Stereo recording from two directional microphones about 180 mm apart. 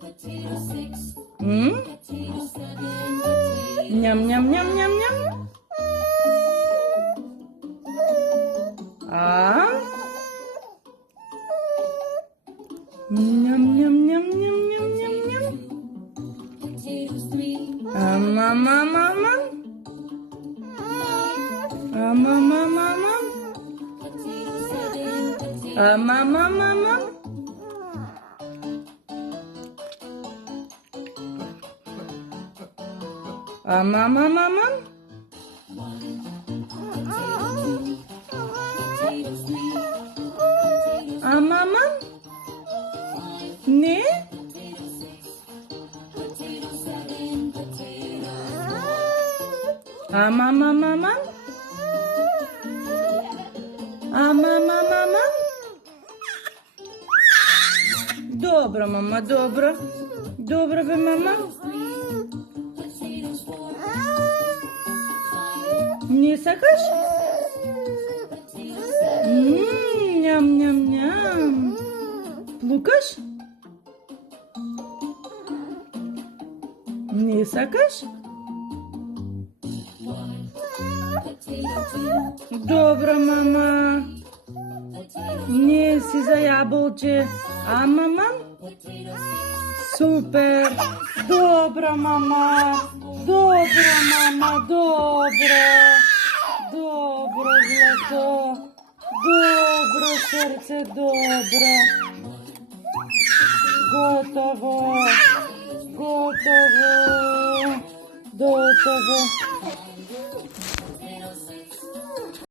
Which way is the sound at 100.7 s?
30° right (ahead or behind).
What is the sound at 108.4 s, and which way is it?
Music, 30° right (ahead or behind).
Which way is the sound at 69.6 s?
70° right (ahead or behind).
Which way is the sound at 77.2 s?
70° right (ahead or behind).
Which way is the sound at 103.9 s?
30° right (ahead or behind).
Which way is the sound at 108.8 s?
40° right (ahead or behind).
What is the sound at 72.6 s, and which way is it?
Music, 75° right (ahead or behind).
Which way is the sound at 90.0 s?
70° right (ahead or behind).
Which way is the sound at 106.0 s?
20° right (ahead or behind).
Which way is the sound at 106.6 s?
40° right (ahead or behind).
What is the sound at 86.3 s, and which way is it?
Music, 70° right (ahead or behind).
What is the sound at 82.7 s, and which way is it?
Music, 65° right (ahead or behind).